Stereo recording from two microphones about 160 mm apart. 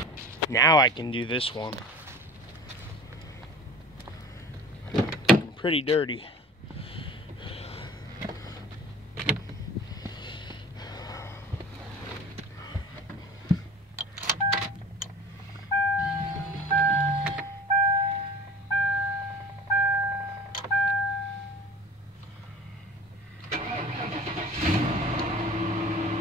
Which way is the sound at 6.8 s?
35° left (ahead or behind).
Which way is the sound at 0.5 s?
20° left (ahead or behind).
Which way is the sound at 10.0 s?
30° left (ahead or behind).